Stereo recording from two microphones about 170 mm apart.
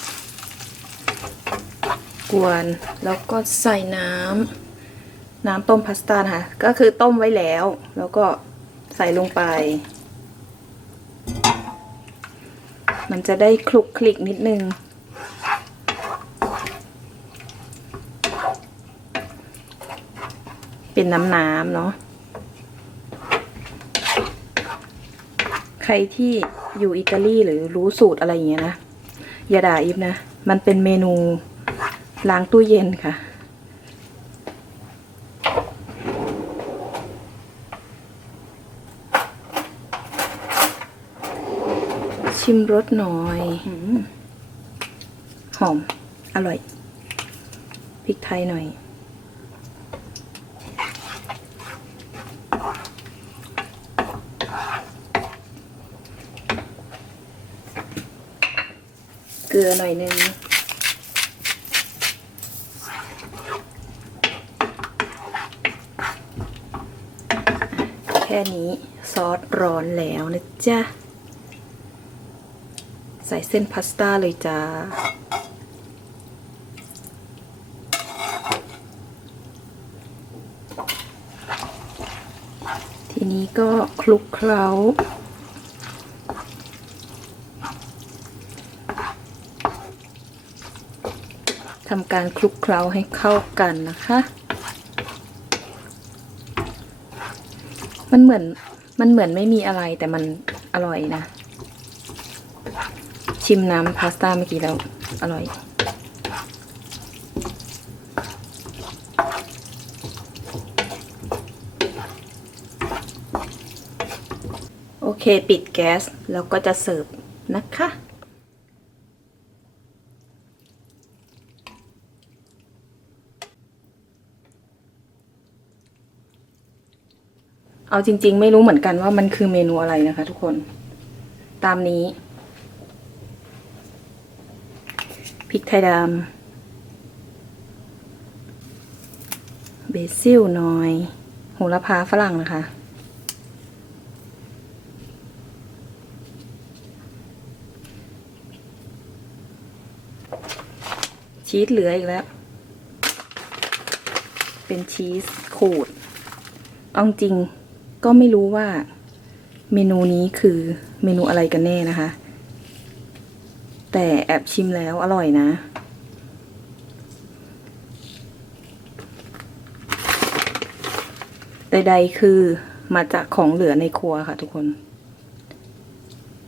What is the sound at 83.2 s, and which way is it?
Speech, 10° right (ahead or behind).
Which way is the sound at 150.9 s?
5° right (ahead or behind).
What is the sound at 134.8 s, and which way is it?
Biting, 15° right (ahead or behind).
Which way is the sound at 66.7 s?
Centre (ahead or behind).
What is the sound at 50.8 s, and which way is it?
Dog, centre (ahead or behind).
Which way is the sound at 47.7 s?
10° right (ahead or behind).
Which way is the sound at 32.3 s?
10° right (ahead or behind).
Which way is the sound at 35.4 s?
10° right (ahead or behind).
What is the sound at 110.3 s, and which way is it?
Stir, 5° right (ahead or behind).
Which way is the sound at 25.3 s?
Centre (ahead or behind).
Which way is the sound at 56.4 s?
5° right (ahead or behind).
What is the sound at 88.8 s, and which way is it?
Stir, 5° right (ahead or behind).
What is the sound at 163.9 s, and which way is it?
A woman's voice, 10° right (ahead or behind).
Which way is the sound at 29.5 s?
10° right (ahead or behind).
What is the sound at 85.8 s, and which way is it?
Water tap, 5° right (ahead or behind).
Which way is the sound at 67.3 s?
5° right (ahead or behind).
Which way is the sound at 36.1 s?
10° right (ahead or behind).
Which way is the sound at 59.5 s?
5° right (ahead or behind).